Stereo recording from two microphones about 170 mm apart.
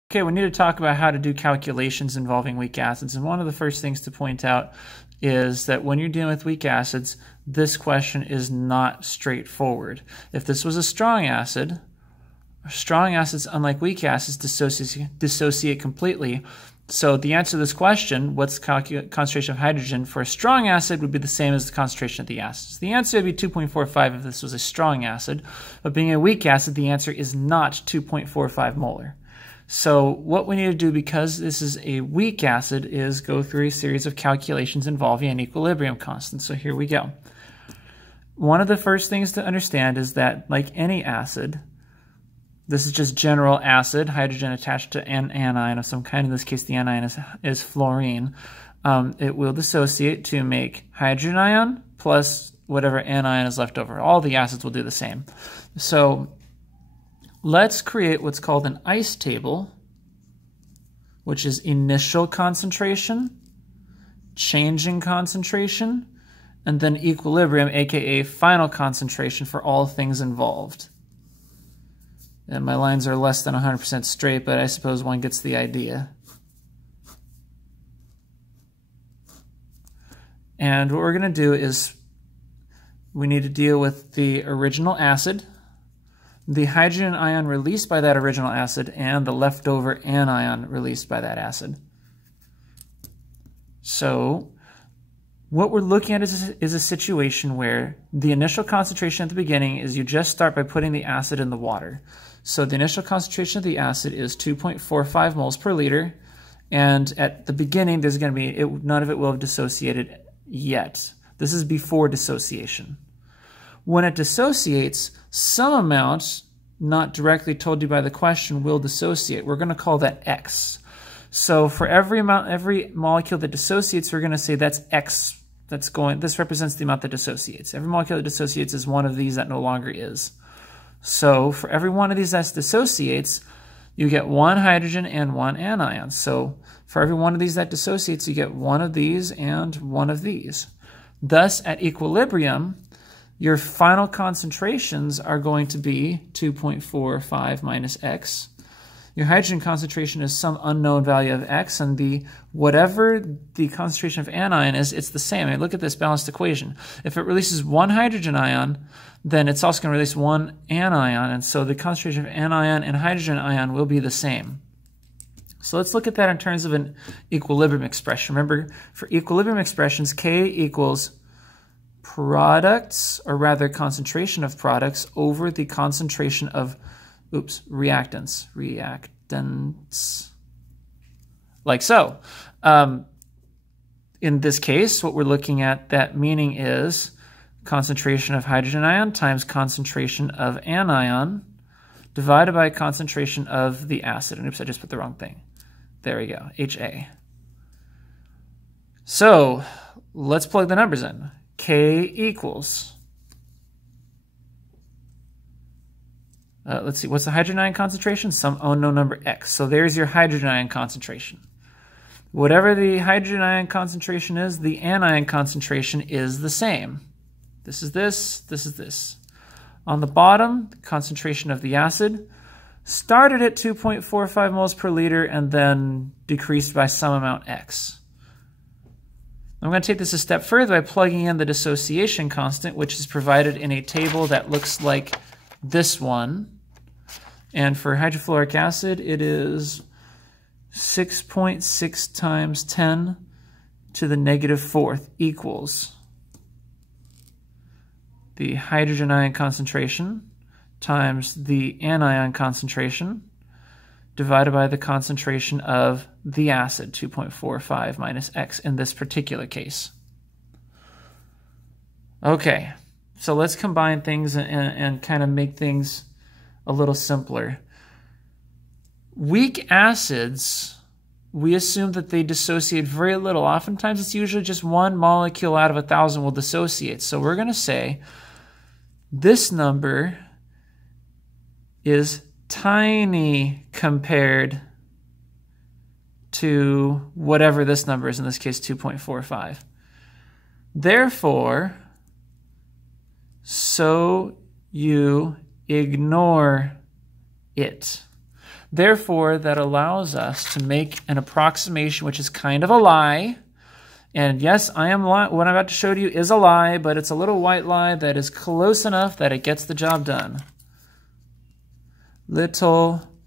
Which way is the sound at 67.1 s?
25° left (ahead or behind).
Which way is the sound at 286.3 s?
5° left (ahead or behind).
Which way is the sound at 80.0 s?
10° left (ahead or behind).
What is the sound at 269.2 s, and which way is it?
Speech, centre (ahead or behind).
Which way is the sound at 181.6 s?
Centre (ahead or behind).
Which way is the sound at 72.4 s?
25° left (ahead or behind).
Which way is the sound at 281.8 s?
5° left (ahead or behind).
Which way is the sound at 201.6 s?
10° left (ahead or behind).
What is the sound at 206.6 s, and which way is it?
Speech, 5° left (ahead or behind).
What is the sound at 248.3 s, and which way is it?
Speech, 10° left (ahead or behind).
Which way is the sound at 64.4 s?
25° left (ahead or behind).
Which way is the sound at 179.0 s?
20° left (ahead or behind).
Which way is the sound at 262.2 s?
5° right (ahead or behind).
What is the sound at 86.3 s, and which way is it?
Speech, 15° left (ahead or behind).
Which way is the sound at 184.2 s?
5° left (ahead or behind).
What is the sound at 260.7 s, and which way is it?
Gasp, 15° right (ahead or behind).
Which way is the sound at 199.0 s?
Centre (ahead or behind).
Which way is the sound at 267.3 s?
Centre (ahead or behind).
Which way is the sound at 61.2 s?
30° left (ahead or behind).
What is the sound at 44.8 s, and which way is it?
Speech, 10° left (ahead or behind).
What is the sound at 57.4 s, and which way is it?
Speech, 5° left (ahead or behind).